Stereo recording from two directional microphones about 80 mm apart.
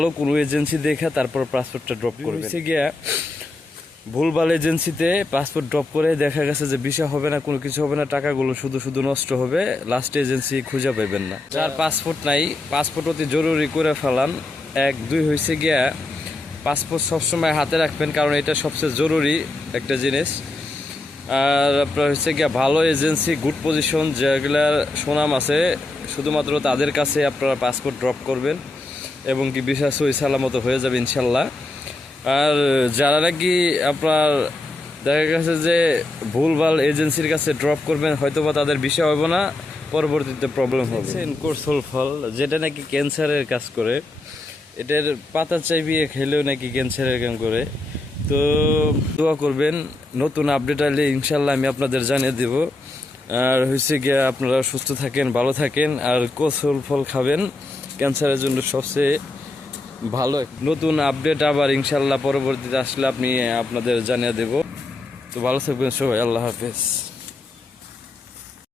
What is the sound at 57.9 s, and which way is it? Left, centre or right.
Speech, right.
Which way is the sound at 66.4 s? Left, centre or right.
Centre.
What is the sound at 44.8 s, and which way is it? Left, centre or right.
Speech, right.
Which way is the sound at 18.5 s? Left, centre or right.
Centre.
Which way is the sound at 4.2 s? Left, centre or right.
Centre.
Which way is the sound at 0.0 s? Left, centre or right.
Centre.